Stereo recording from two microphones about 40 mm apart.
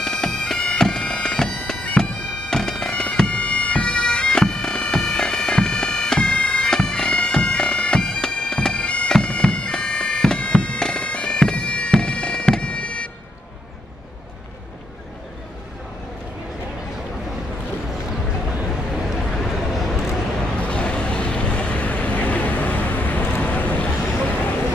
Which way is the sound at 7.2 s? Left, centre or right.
Left.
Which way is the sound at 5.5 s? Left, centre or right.
Centre.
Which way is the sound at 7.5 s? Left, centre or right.
Centre.